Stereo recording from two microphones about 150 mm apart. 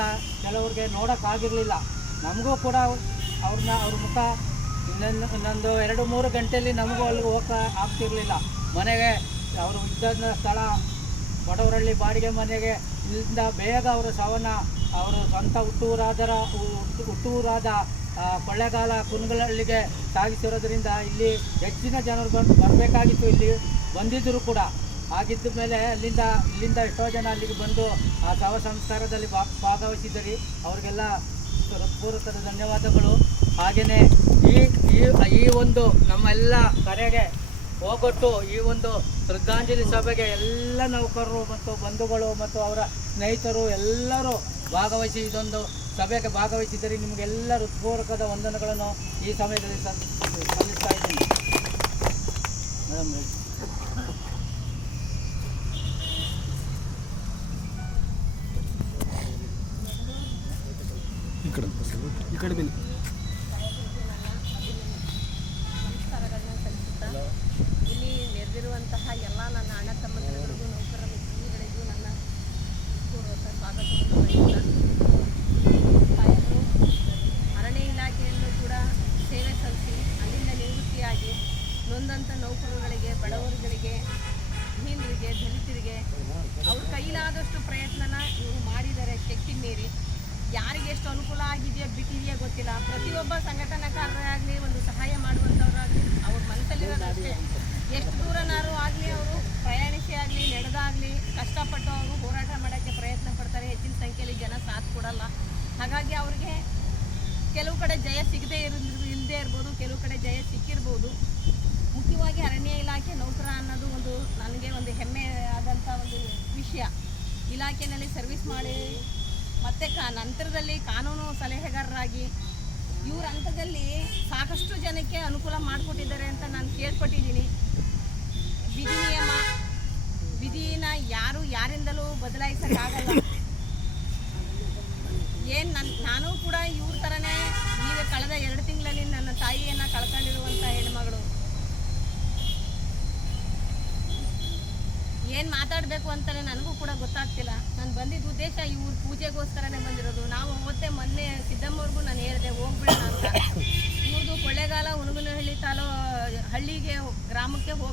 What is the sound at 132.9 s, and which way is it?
Speech, 90° left.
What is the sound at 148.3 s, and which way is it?
Speech, 5° right (ahead or behind).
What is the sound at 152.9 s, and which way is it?
Speech, 45° right (ahead or behind).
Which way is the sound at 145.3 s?
Centre (ahead or behind).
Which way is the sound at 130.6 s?
5° right (ahead or behind).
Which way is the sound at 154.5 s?
5° right (ahead or behind).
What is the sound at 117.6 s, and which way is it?
Speech, centre (ahead or behind).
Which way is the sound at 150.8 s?
5° right (ahead or behind).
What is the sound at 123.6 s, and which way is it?
Speech, centre (ahead or behind).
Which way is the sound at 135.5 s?
Centre (ahead or behind).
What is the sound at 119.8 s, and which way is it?
Speech, centre (ahead or behind).